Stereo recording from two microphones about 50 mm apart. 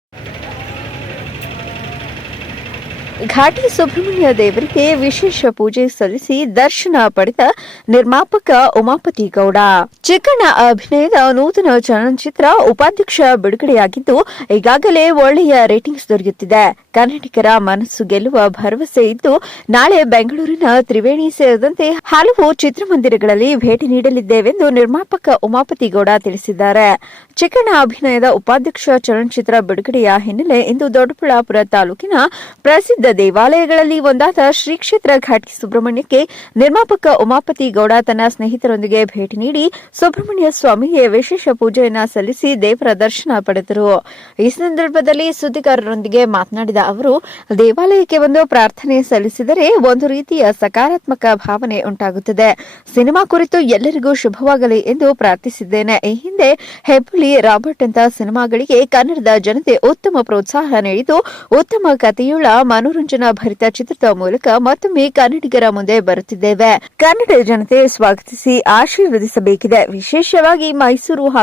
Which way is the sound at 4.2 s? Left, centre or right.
Centre.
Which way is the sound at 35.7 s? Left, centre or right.
Centre.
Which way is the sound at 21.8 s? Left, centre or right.
Left.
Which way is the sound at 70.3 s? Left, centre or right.
Left.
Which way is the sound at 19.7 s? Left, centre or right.
Centre.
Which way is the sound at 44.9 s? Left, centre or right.
Centre.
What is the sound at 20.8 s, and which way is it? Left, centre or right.
Speech, left.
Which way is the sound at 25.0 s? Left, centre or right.
Centre.